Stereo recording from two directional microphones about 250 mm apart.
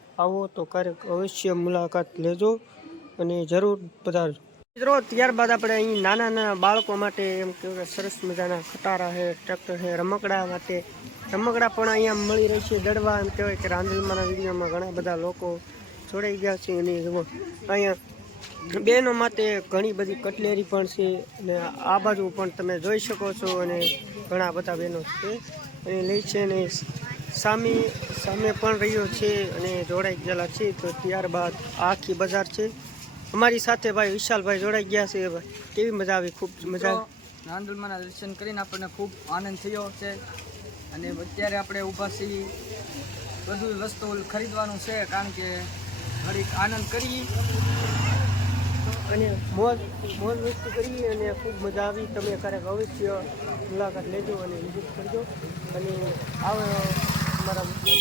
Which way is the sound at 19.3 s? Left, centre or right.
Centre.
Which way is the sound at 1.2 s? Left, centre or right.
Centre.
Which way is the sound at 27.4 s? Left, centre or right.
Centre.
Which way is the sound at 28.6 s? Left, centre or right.
Centre.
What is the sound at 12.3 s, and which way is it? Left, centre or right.
Speech, centre.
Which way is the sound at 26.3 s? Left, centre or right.
Right.